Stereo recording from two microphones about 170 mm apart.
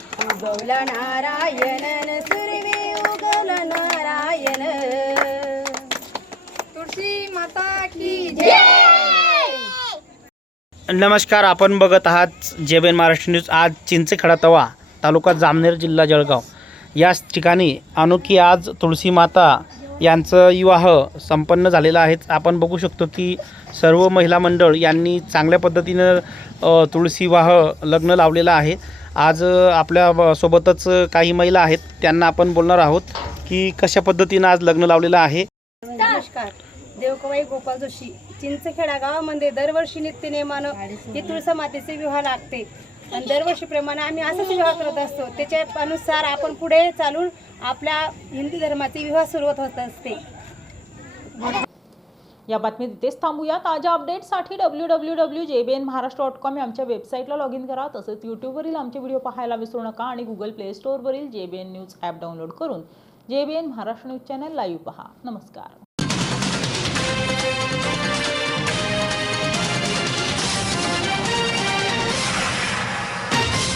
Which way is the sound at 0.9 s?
10° left (ahead or behind).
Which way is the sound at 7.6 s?
20° right (ahead or behind).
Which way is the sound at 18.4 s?
5° right (ahead or behind).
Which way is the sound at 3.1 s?
20° left (ahead or behind).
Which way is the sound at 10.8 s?
Centre (ahead or behind).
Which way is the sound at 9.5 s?
20° right (ahead or behind).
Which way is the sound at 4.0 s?
15° left (ahead or behind).